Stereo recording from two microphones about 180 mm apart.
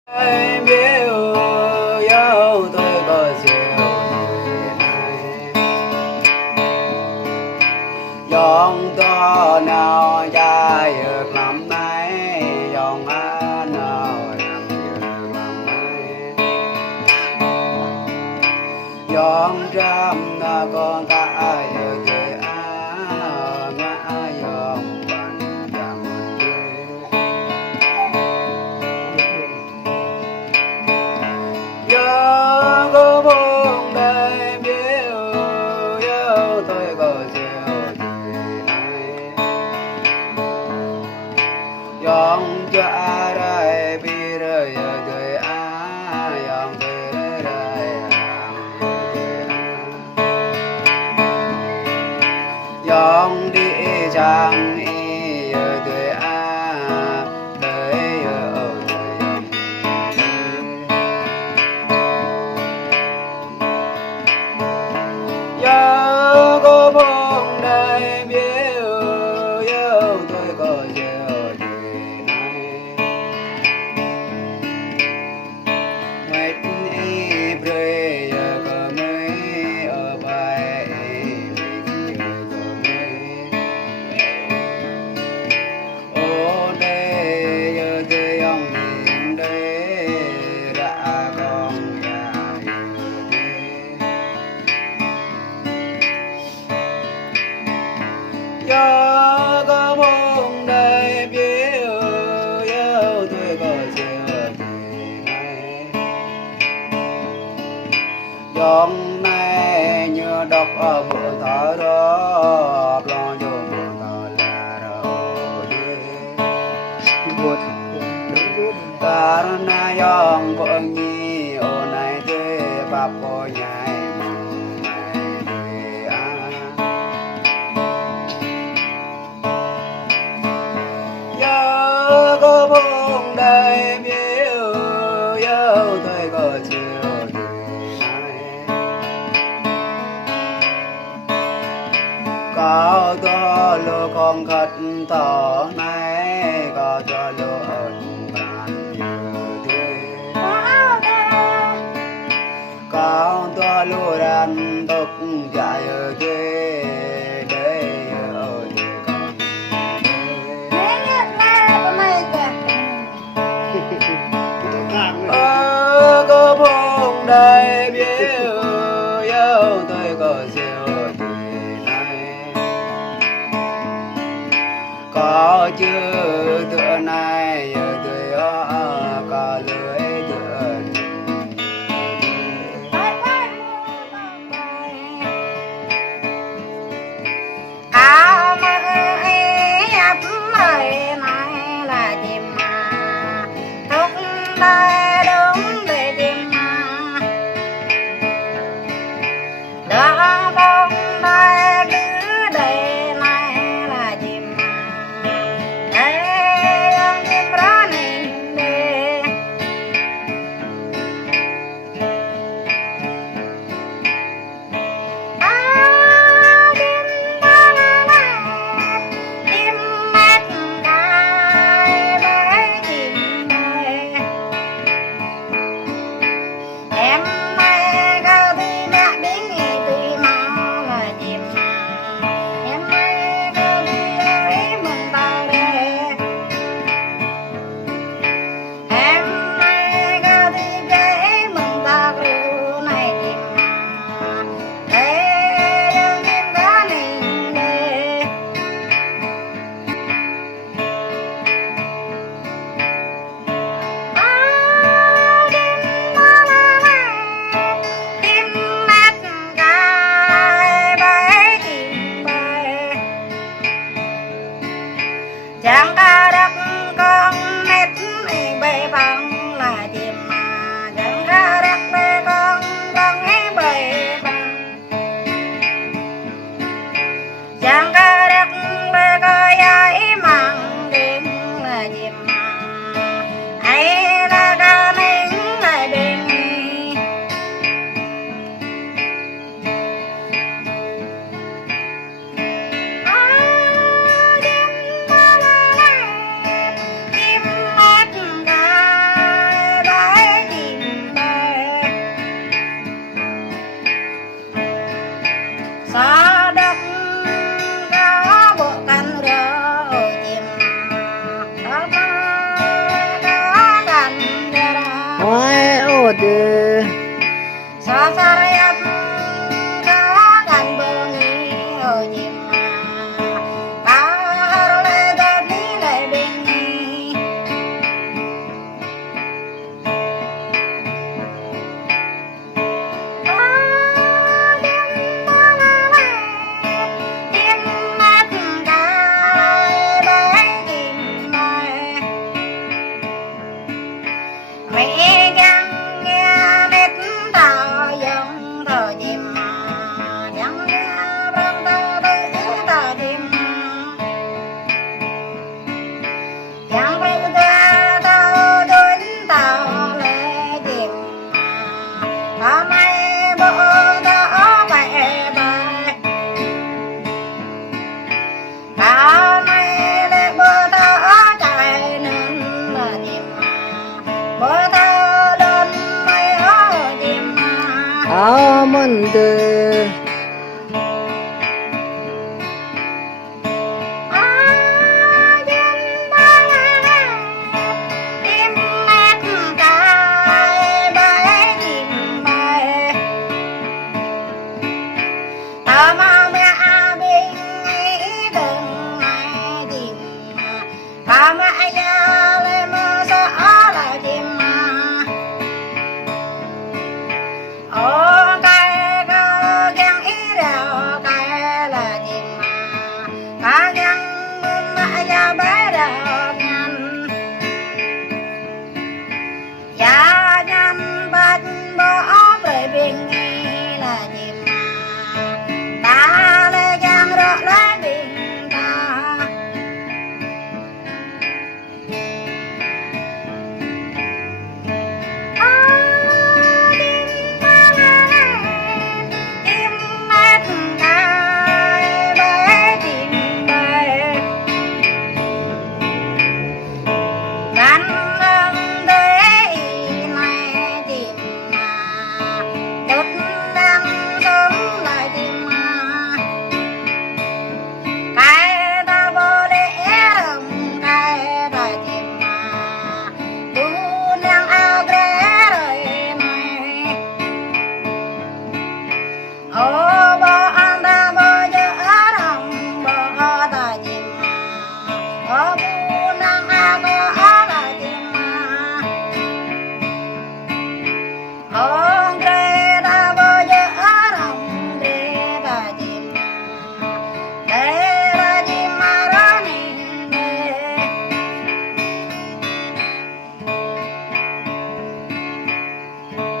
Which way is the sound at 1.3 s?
30° left (ahead or behind).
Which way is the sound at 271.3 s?
Centre (ahead or behind).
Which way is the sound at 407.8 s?
15° right (ahead or behind).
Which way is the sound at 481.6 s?
10° right (ahead or behind).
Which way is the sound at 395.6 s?
15° right (ahead or behind).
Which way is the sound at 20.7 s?
30° left (ahead or behind).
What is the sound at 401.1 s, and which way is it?
Music, 15° right (ahead or behind).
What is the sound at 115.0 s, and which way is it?
Music, 25° left (ahead or behind).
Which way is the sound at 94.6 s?
75° left (ahead or behind).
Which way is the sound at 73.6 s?
40° left (ahead or behind).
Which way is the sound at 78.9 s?
55° left (ahead or behind).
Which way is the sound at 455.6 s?
10° right (ahead or behind).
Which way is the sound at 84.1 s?
60° left (ahead or behind).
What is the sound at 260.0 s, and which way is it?
Music, 5° right (ahead or behind).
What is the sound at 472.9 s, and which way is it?
Music, 10° right (ahead or behind).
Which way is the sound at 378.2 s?
10° left (ahead or behind).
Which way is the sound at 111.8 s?
15° left (ahead or behind).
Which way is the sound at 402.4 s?
15° right (ahead or behind).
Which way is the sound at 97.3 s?
80° left.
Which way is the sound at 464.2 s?
10° right (ahead or behind).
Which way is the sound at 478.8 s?
30° left (ahead or behind).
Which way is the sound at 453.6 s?
10° right (ahead or behind).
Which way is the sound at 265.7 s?
5° left (ahead or behind).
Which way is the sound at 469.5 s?
10° right (ahead or behind).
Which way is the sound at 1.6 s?
15° left (ahead or behind).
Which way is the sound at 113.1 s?
25° left (ahead or behind).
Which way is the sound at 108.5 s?
25° left (ahead or behind).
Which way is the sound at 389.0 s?
15° right (ahead or behind).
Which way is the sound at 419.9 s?
15° left (ahead or behind).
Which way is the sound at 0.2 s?
10° left (ahead or behind).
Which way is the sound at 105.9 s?
45° left (ahead or behind).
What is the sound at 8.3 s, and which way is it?
Music, 15° left (ahead or behind).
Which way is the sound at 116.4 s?
25° left (ahead or behind).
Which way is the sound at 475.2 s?
10° right (ahead or behind).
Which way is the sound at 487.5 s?
10° right (ahead or behind).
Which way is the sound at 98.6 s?
60° left (ahead or behind).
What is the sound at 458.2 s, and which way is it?
Music, 15° right (ahead or behind).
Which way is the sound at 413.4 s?
Centre (ahead or behind).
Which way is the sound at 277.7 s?
Centre (ahead or behind).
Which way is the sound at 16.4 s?
30° left (ahead or behind).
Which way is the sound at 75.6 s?
50° left (ahead or behind).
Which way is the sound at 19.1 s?
15° left (ahead or behind).